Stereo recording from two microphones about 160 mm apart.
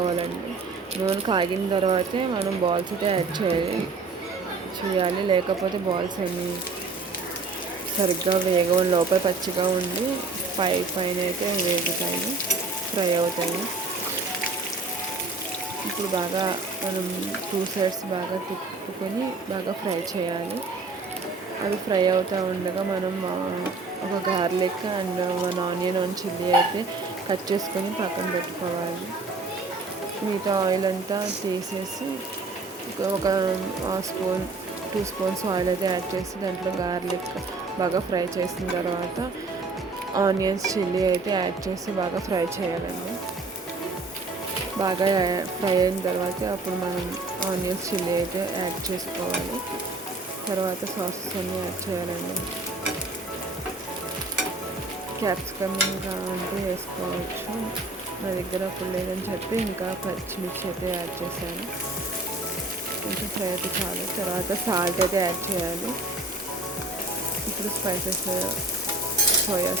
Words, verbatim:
కావాలండి. నూనె కాగిన తర్వాతే మనం బాల్స్ అయితే యాడ్ చేయాలి చేయాలి లేకపోతే బాల్స్ అన్నీ సరిగ్గా వేగం లోపల పచ్చిగా ఉండి పై పైన అయితే వేగుతాయి, ఫ్రై అవుతాయి. ఇప్పుడు బాగా మనం టూ సైడ్స్ బాగా తిప్పుకొని బాగా ఫ్రై చేయాలి. అవి ఫ్రై అవుతూ ఉండగా మనం ఒక garlic and one onion one chilli అయితే కట్ చేసుకొని పక్కన పెట్టుకోవాలి. మిగతా ఆయిల్ అంతా తీసేసి ఒక స్పూన్ టూ స్పూన్స్ ఆయిల్ అయితే యాడ్ చేసి దాంట్లో గార్లిక్ బాగా ఫ్రై చేసిన తర్వాత ఆనియన్స్ చిల్లీ అయితే యాడ్ చేసి బాగా ఫ్రై చేయాలండి. బాగా ఫ్రై అయిన తర్వాత అప్పుడు మనం ఆనియన్స్ చిల్లీ అయితే యాడ్ చేసుకోవాలి. తర్వాత సాసెస్ అన్నీ యాడ్ చేయాలండి. క్యాప్సికమ్ ఇంకా అంటే వేసుకోవచ్చు, నా దగ్గర అప్పుడు లేదని చెప్పి ఇంకా పచ్చిమిర్చి అయితే యాడ్ చేశాను. కొంచెం ఫ్రై అయితే చాలు. తర్వాత సాల్ట్ అయితే యాడ్ చేయాలి. ఇప్పుడు స్పైసెస్ సోయా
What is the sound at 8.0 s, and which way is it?
Speech, 35° right (ahead or behind).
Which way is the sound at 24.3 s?
30° right (ahead or behind).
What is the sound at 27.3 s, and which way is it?
Speech, 25° right (ahead or behind).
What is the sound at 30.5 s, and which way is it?
Speech, 25° right (ahead or behind).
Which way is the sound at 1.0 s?
35° right (ahead or behind).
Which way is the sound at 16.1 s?
30° right (ahead or behind).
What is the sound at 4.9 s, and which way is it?
Speech, 35° right (ahead or behind).